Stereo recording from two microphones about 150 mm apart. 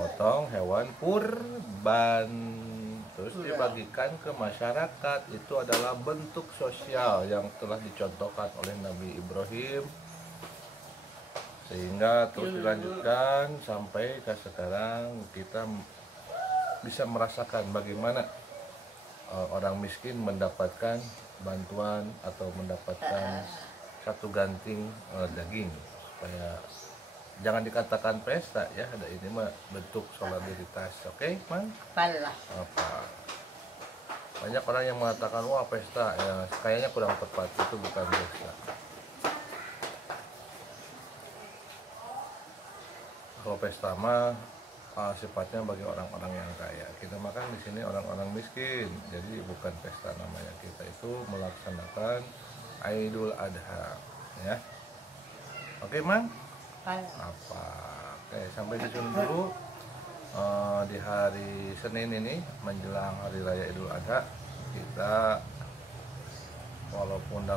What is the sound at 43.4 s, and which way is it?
Speech, 15° left (ahead or behind).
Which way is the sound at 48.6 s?
15° left (ahead or behind).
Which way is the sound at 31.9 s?
10° right (ahead or behind).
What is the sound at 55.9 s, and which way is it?
Speech, 15° left (ahead or behind).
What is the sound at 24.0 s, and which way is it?
Speech, 10° left (ahead or behind).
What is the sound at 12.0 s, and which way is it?
Speech, 15° left (ahead or behind).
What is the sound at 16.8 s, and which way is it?
Speech, 15° left (ahead or behind).